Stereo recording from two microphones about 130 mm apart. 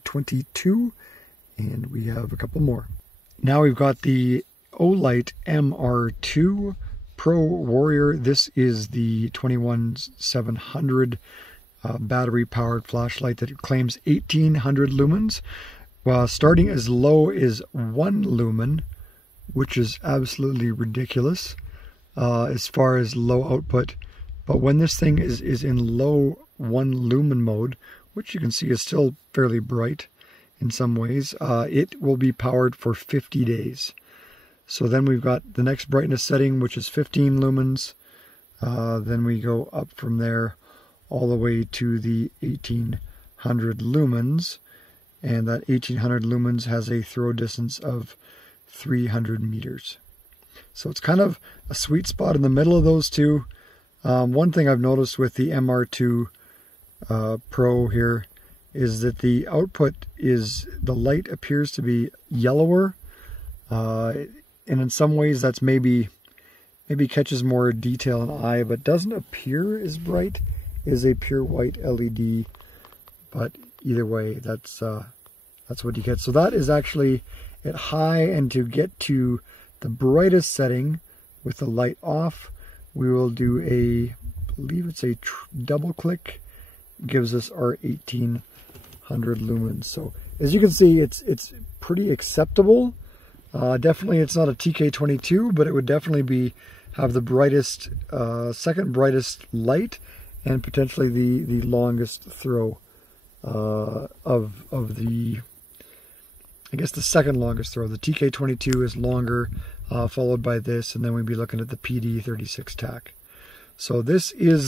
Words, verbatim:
twenty-two, and we have a couple more. Now we've got the Olight M R two Pro Warrior. This is the twenty-one seven hundred uh, battery powered flashlight that claims eighteen hundred lumens, while starting as low as one lumen, which is absolutely ridiculous uh, as far as low output. But when this thing is, is in low one lumen mode, which you can see is still fairly bright in some ways, uh, it will be powered for fifty days. So then we've got the next brightness setting, which is fifteen lumens. Uh, then we go up from there all the way to the eighteen hundred lumens. And that eighteen hundred lumens has a throw distance of three hundred meters. So it's kind of a sweet spot in the middle of those two. Um, one thing I've noticed with the M R two uh, Pro here is that the output is, the light appears to be yellower. Uh, and in some ways that's maybe, maybe catches more detail in the eye, but doesn't appear as bright as a pure white L E D. But either way, that's uh, that's what you get. So that is actually at high, and to get to the brightest setting with the light off, we will do a, I believe it's a tr double click, gives us our eighteen hundred lumens. So as you can see, it's it's pretty acceptable. Uh, definitely, it's not a T K twenty-two, but it would definitely be have the brightest, uh, second brightest light, and potentially the the longest throw uh, of of the, I guess the second longest throw. The T K twenty-two is longer, uh, followed by this, and then we'd be looking at the P D thirty-six tac. So this is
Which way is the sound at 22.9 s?
Centre (ahead or behind).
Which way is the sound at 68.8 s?
15° left (ahead or behind).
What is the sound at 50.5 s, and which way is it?
Speech, 5° left (ahead or behind).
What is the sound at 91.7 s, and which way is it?
Speech, 20° left (ahead or behind).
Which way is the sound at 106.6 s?
5° left (ahead or behind).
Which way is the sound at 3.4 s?
Centre (ahead or behind).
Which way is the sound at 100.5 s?
15° left (ahead or behind).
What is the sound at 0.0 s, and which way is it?
Speech, 25° left (ahead or behind).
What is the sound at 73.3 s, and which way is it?
Speech, 15° left (ahead or behind).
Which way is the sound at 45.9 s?
5° left (ahead or behind).